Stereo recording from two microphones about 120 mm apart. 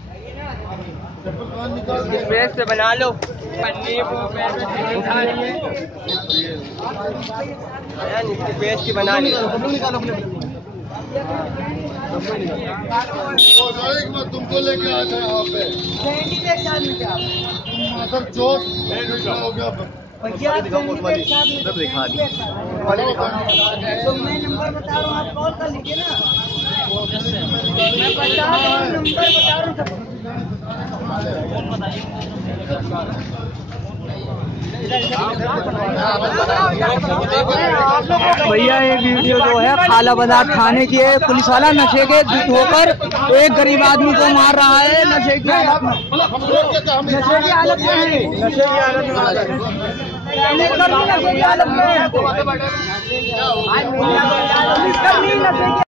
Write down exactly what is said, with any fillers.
Press से बना लो पन्नी को प्रेस की बना ली। तुमको लेके आया था यहाँ पे माधव चौक हो गया दिखा दी। तो मैं नंबर बता रहा हूँ, आप कॉल कर लीजिए ना। मैं बता रहा हूँ, नंबर बता रहा हूँ। भैया ये वीडियो जो है खाला बाजार थाने की है। पुलिस वाला नशे के होकर एक गरीब आदमी को मार रहा है। नशे की हालत में नशे की हालत में नशे की हालत में नशे की हालत में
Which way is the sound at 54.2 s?
15° left (ahead or behind).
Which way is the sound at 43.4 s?
50° left (ahead or behind).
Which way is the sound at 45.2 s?
25° left (ahead or behind).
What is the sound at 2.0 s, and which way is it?
Speech, 25° left (ahead or behind).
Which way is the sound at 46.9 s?
25° left (ahead or behind).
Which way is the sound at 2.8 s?
5° left (ahead or behind).